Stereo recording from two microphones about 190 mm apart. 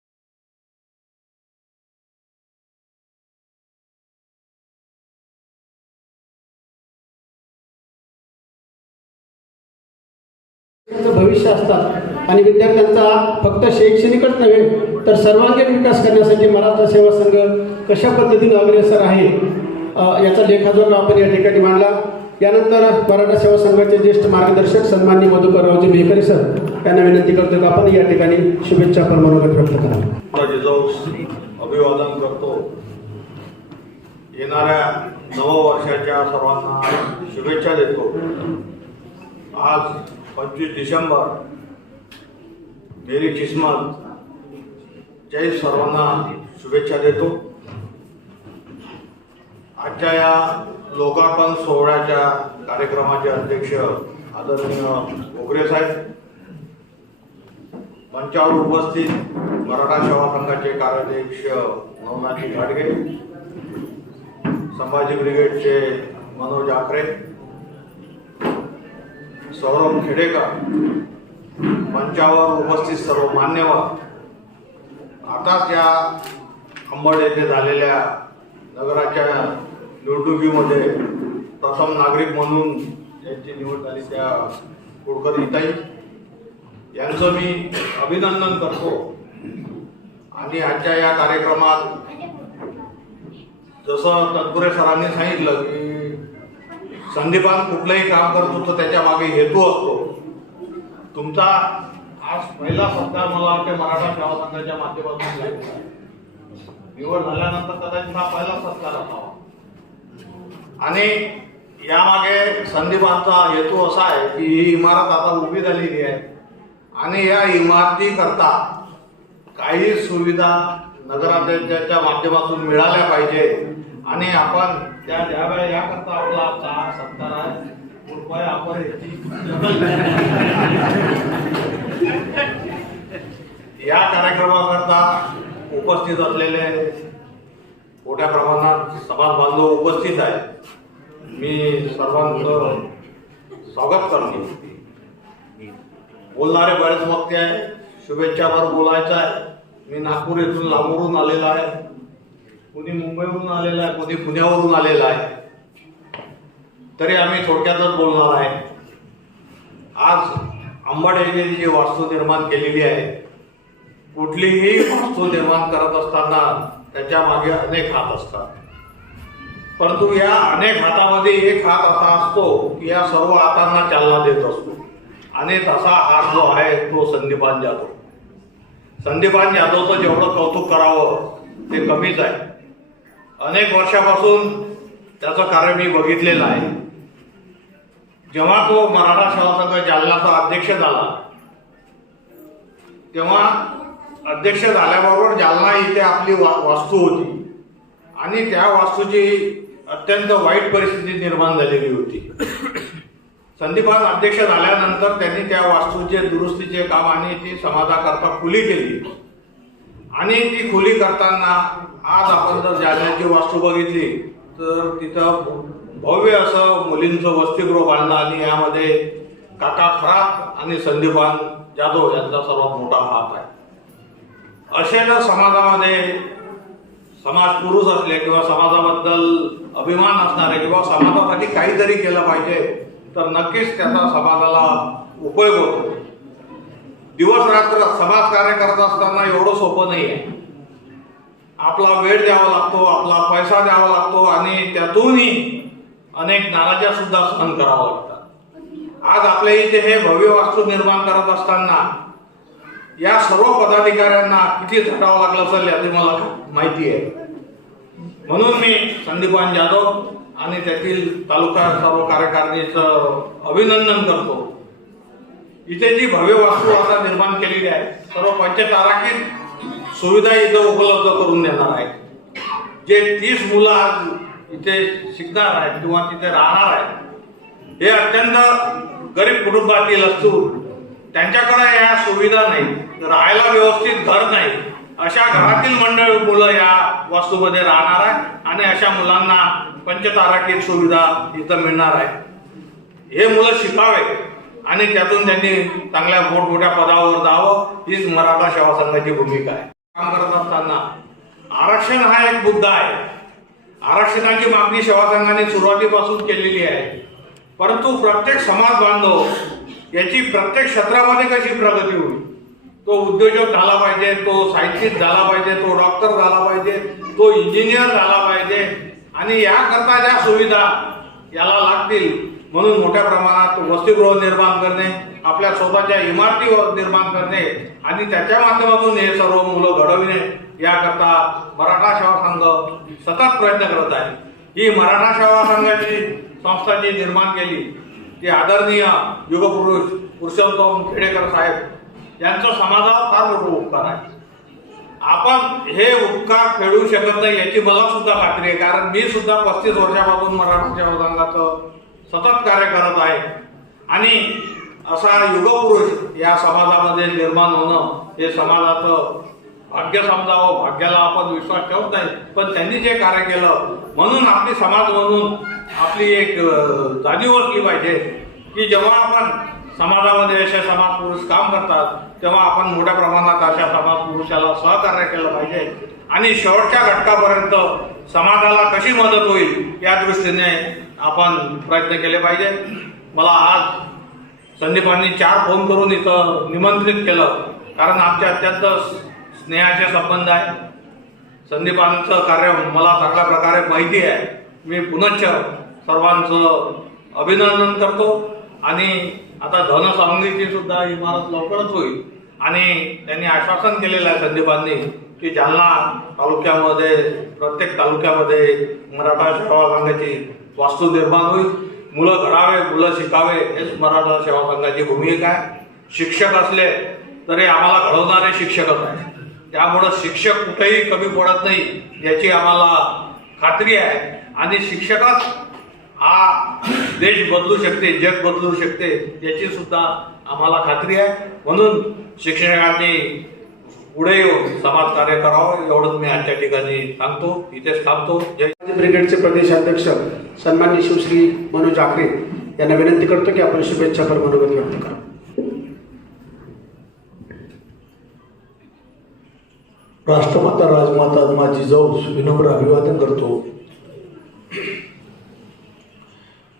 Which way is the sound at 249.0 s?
60° left (ahead or behind).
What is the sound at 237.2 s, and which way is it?
A man's voice, 60° left (ahead or behind).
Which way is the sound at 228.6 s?
60° left (ahead or behind).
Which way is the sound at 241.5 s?
60° left (ahead or behind).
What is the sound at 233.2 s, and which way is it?
A man's voice, 60° left (ahead or behind).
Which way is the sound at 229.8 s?
60° left (ahead or behind).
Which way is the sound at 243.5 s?
60° left (ahead or behind).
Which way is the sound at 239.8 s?
60° left (ahead or behind).